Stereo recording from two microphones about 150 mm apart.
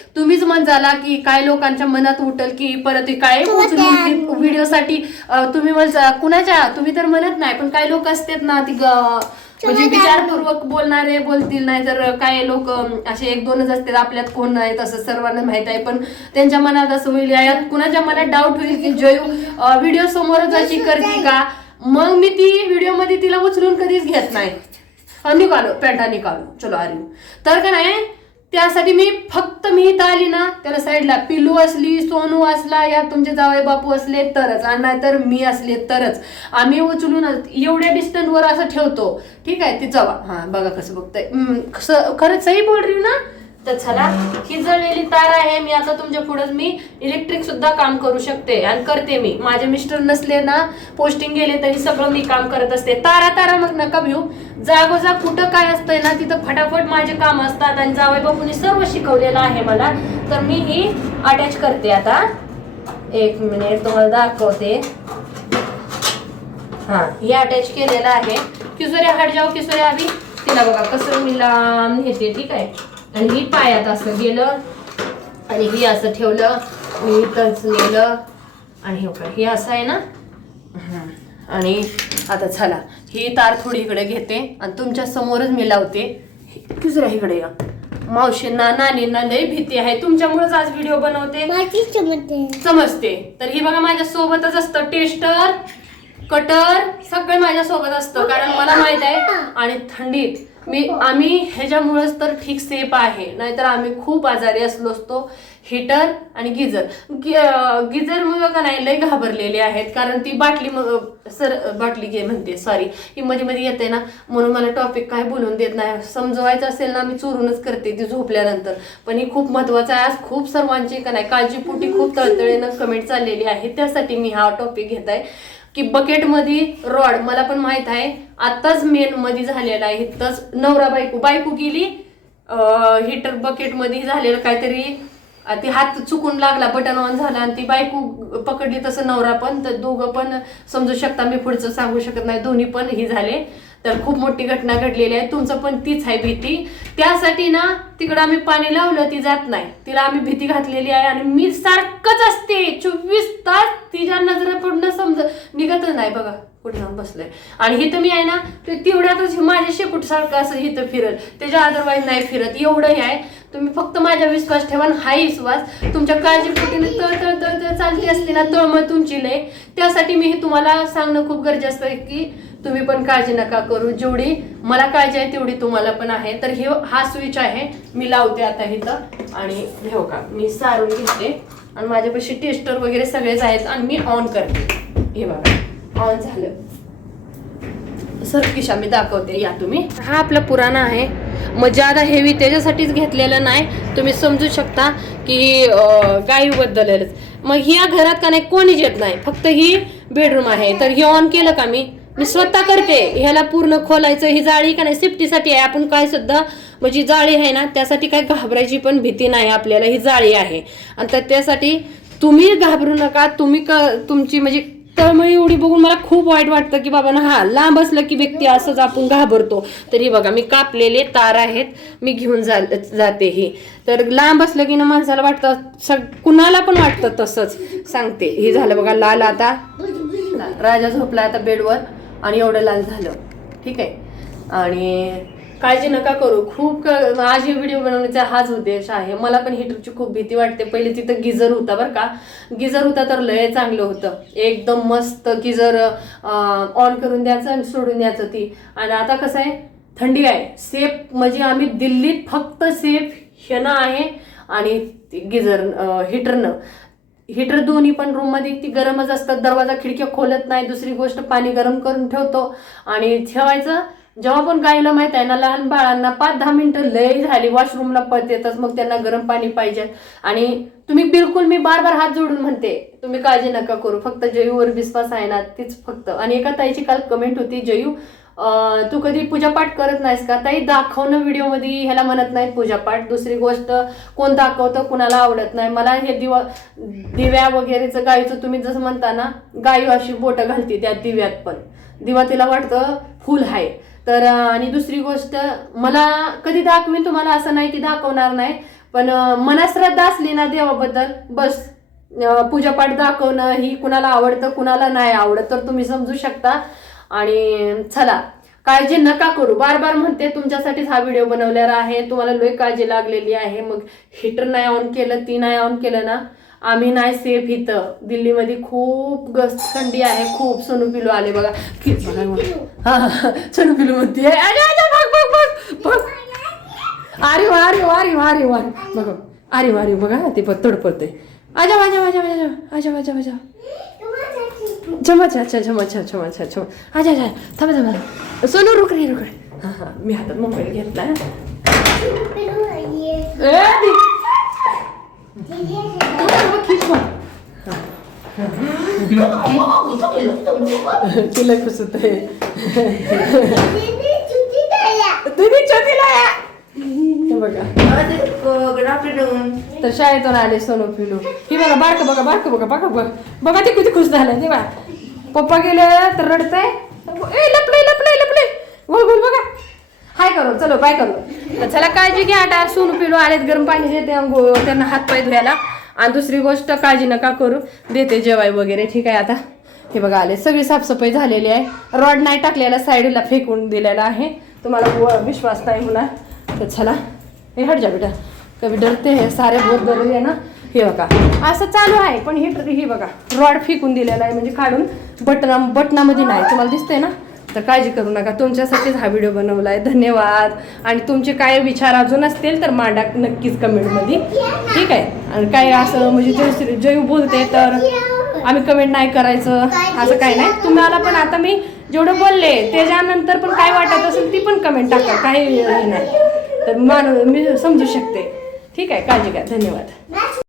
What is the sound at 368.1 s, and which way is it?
Shofar, 10° left (ahead or behind).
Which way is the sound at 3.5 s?
35° right (ahead or behind).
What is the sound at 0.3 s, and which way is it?
A woman's voice, 5° right (ahead or behind).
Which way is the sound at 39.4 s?
5° right (ahead or behind).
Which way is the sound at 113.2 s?
5° right (ahead or behind).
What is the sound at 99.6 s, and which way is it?
A woman's voice, 5° right (ahead or behind).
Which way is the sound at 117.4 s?
5° right (ahead or behind).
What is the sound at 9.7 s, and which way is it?
A child's voice, 70° right (ahead or behind).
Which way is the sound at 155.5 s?
5° right (ahead or behind).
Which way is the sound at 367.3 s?
25° left (ahead or behind).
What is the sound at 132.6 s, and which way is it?
A woman's voice, 5° right (ahead or behind).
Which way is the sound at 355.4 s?
25° left (ahead or behind).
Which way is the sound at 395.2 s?
15° left (ahead or behind).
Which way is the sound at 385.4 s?
20° left (ahead or behind).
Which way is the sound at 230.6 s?
10° right (ahead or behind).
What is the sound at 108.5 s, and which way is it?
A woman's voice, 10° right (ahead or behind).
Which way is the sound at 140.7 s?
5° right (ahead or behind).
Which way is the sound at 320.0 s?
10° right (ahead or behind).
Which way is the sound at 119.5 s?
5° right (ahead or behind).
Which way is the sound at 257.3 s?
10° right (ahead or behind).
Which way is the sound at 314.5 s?
5° right (ahead or behind).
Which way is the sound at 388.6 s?
30° left (ahead or behind).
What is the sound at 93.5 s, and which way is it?
A woman's voice, centre (ahead or behind).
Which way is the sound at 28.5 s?
Centre (ahead or behind).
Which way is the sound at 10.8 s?
5° right (ahead or behind).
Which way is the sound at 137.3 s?
5° right (ahead or behind).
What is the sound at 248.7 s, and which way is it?
A woman's voice, 15° right (ahead or behind).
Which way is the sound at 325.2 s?
5° left (ahead or behind).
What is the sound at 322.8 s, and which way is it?
Speech, 25° left (ahead or behind).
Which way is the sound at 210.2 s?
35° right (ahead or behind).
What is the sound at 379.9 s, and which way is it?
A woman's voice, 20° left (ahead or behind).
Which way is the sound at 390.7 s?
20° left (ahead or behind).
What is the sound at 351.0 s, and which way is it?
A woman's voice, 25° left (ahead or behind).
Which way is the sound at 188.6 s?
5° right (ahead or behind).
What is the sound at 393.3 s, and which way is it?
A woman's voice, 5° left (ahead or behind).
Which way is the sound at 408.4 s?
Centre (ahead or behind).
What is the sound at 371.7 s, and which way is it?
A woman's voice, 5° left (ahead or behind).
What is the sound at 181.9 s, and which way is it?
A woman's voice, 5° right (ahead or behind).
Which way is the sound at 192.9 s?
35° right (ahead or behind).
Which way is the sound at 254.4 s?
10° right (ahead or behind).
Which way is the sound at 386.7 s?
40° left (ahead or behind).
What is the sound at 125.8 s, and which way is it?
A woman's voice, 5° right (ahead or behind).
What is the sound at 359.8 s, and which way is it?
A woman's voice, 30° left (ahead or behind).